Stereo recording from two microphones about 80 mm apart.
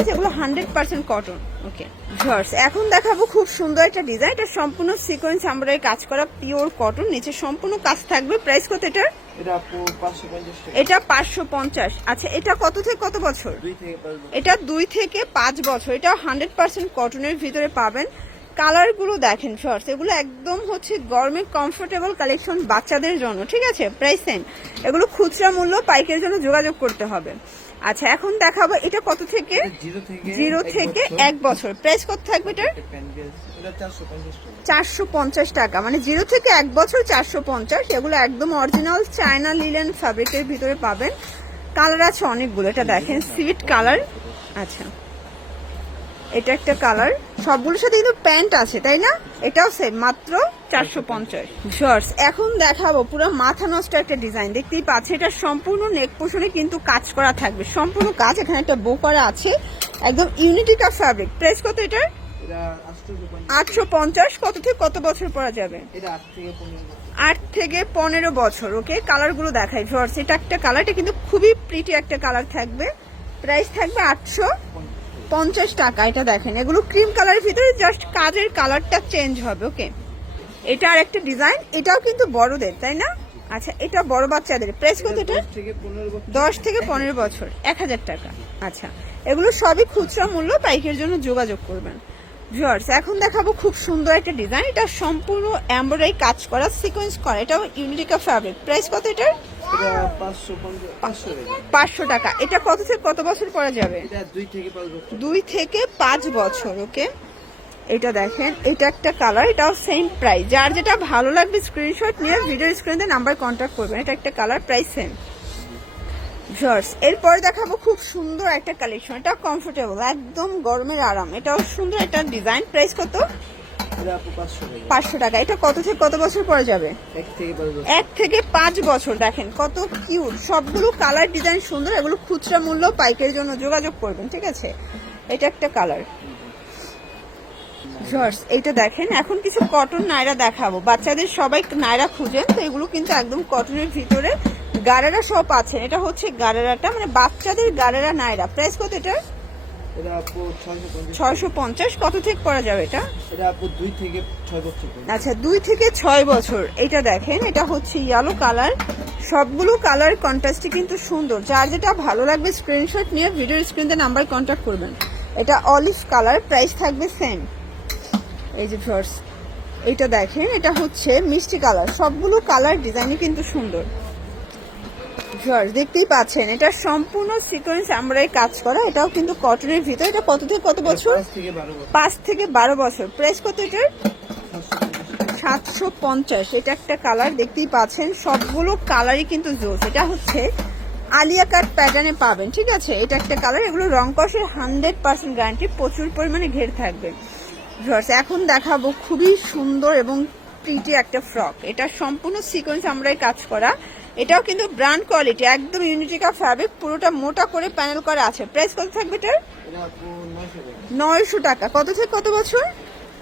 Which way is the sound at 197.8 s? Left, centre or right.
Right.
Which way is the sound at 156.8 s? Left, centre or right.
Right.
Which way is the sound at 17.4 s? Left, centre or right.
Centre.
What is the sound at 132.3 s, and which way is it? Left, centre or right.
Speech, right.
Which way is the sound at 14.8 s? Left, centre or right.
Centre.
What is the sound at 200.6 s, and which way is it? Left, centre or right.
Speech, right.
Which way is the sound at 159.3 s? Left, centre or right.
Right.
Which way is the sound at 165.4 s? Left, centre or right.
Right.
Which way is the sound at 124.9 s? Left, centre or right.
Right.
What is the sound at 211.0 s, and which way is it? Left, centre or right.
Speech, right.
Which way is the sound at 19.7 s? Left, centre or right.
Centre.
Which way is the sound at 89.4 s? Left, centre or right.
Right.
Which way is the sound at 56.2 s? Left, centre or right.
Right.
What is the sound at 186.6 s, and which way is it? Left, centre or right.
A woman's voice, right.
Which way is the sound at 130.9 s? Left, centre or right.
Right.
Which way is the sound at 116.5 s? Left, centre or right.
Right.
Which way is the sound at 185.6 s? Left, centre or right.
Right.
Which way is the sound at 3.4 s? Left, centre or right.
Right.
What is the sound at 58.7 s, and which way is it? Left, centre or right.
A woman's voice, right.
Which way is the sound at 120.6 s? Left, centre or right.
Right.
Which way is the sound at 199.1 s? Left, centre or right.
Right.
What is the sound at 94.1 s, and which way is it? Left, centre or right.
Speech, right.